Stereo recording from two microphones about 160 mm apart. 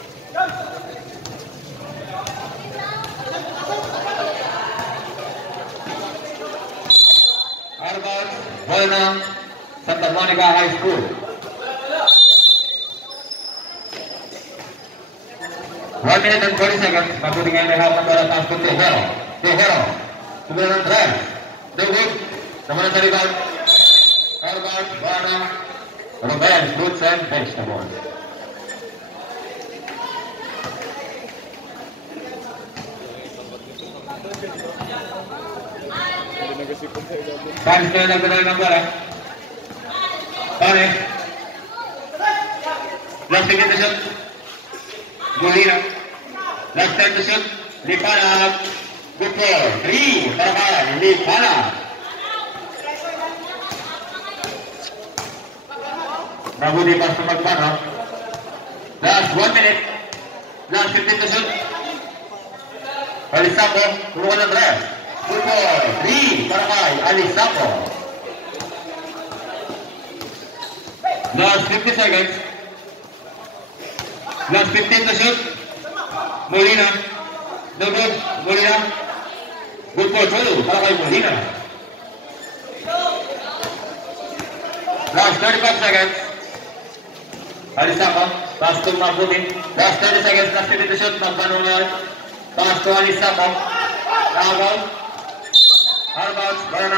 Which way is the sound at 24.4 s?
30° right (ahead or behind).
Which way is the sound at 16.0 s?
5° left (ahead or behind).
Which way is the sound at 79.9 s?
40° left (ahead or behind).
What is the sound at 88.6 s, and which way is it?
A man's voice, 25° right (ahead or behind).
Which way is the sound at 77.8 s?
45° left (ahead or behind).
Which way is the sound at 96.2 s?
15° left (ahead or behind).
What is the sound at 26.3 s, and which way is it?
A man's voice, 35° right (ahead or behind).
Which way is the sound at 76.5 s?
40° left (ahead or behind).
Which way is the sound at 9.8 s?
40° left (ahead or behind).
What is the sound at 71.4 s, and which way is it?
Speech, 40° left (ahead or behind).